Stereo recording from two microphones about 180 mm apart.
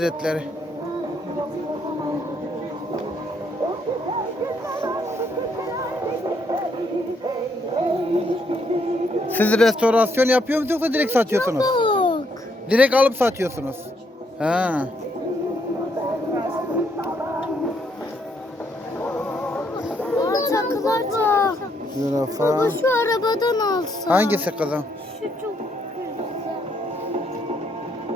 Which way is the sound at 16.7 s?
10° right (ahead or behind).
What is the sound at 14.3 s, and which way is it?
Speech, 5° right (ahead or behind).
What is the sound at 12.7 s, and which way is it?
Speech, 10° right (ahead or behind).